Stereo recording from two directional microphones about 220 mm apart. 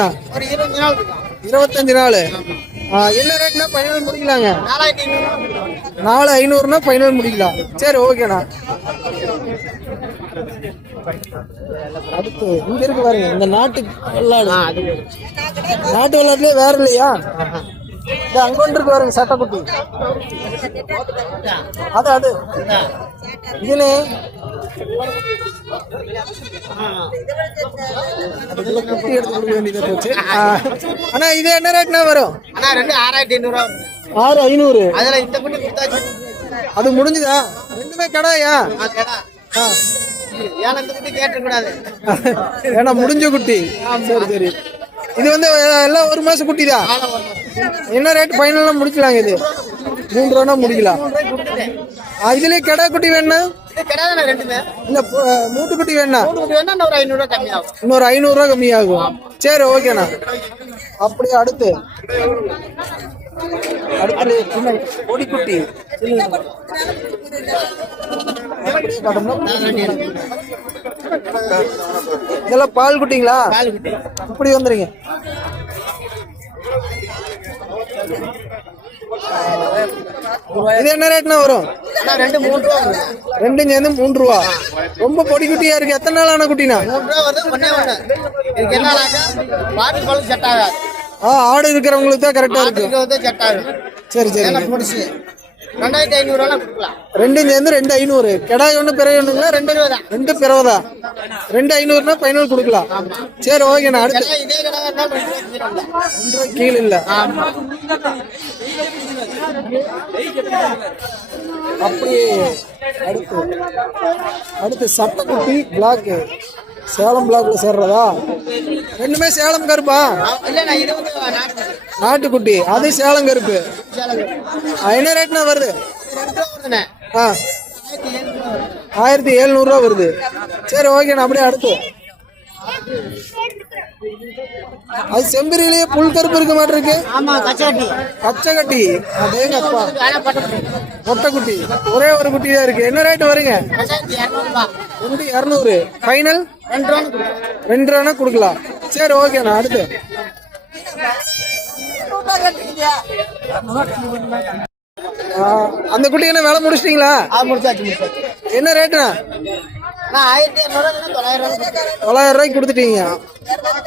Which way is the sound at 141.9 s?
5° right (ahead or behind).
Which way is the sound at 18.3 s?
10° right (ahead or behind).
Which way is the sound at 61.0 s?
Centre (ahead or behind).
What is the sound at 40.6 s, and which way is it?
A man's voice, centre (ahead or behind).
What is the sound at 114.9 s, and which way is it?
Speech, 10° right (ahead or behind).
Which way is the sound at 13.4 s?
30° left (ahead or behind).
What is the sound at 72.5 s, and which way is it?
Speech, 5° left (ahead or behind).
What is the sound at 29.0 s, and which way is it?
A man's voice, centre (ahead or behind).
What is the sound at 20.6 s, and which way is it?
Speech, 55° right (ahead or behind).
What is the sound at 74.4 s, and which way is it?
Speech, 10° left (ahead or behind).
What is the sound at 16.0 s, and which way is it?
Speech, 30° left (ahead or behind).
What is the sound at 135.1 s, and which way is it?
A man's voice, 15° right (ahead or behind).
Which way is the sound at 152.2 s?
10° left (ahead or behind).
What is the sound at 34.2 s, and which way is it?
Speech, 10° left (ahead or behind).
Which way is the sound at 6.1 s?
Centre (ahead or behind).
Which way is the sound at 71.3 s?
35° right (ahead or behind).